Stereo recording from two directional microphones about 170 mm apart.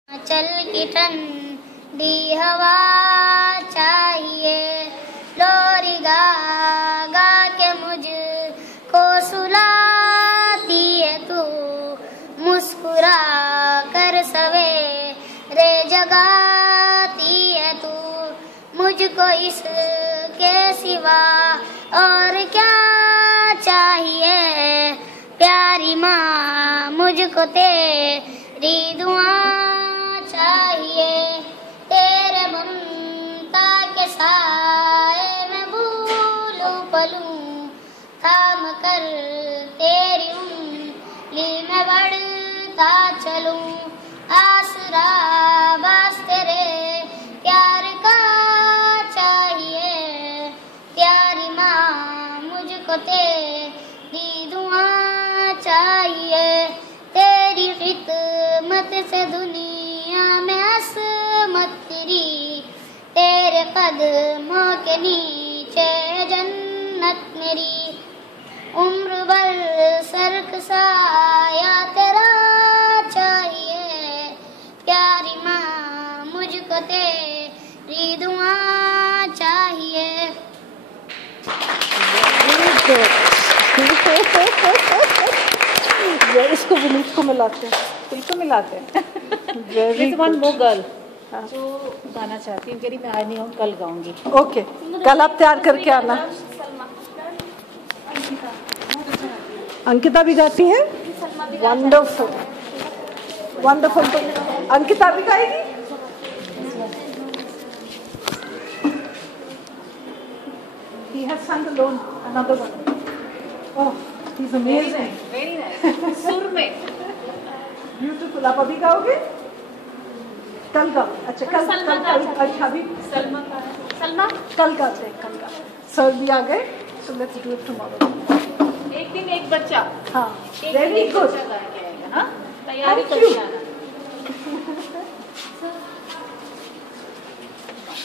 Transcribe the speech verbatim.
चल की ठंडी हवा चाहिए, लोरी गा गा के मुझको सुलाती है तू, मुस्कुरा कर सवेरे जगाती है तू, मुझको इसके सिवा और क्या चाहिए, प्यारी माँ मुझको तेरी दुआ चाहिए, तेरे ममता के साए में भूलूं पलूं, थाम कर तेरी उंगली में बढ़ता चलूं, आसरा बस तेरे प्यार का चाहिए, प्यारी माँ मुझको तेरी दुआ चाहिए, तेरी खिदमत से दुनिया में असमत तेरी, तेरे कदमों के नीचे जन्नत मेरी, उम्र भर सरक साया तेरा चाहिए, प्यारी माँ मुझको तेरी दुआ चाहिए। इसको विनीत को मिलाते हैं, बिल्कुल मिलाते हैं। Very one more girl जो गाना चाहती हूँ, कह रही मैं आज नहीं हूँ कल गाऊंगी। ओके, कल आप तैयार करके आना। अंकिता भी गाती है, वंडरफुल वंडरफुल। अंकिता भी गाएगी। He has sung alone another one. Oh, he's amazing. Very nice. सुर में ब्यूटीफुल। आप अभी गाओगे? कल गाओ। अच्छा कल कल कल अच्छा अभी सलमा का सलमा कल गा जाए कल गा। सर भी आ गए, so let's do it tomorrow. एक दिन एक बच्चा। हाँ। Very good. हाँ। तैयारी करके आना।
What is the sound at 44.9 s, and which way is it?
Child singing, 20° right (ahead or behind).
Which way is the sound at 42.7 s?
25° right (ahead or behind).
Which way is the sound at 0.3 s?
15° right (ahead or behind).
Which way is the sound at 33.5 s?
25° right (ahead or behind).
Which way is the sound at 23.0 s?
15° right (ahead or behind).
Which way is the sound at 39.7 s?
20° right (ahead or behind).